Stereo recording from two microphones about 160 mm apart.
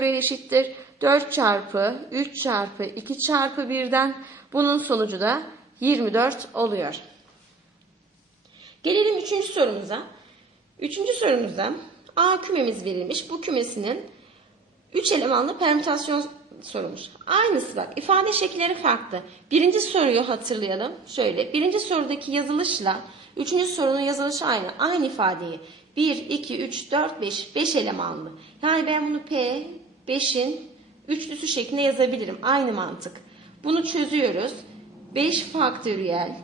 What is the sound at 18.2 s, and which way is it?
A woman's voice, 40° right (ahead or behind).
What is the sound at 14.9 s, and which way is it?
A woman's voice, 30° right (ahead or behind).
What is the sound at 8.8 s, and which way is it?
A woman's voice, 25° right (ahead or behind).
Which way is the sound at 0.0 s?
15° right (ahead or behind).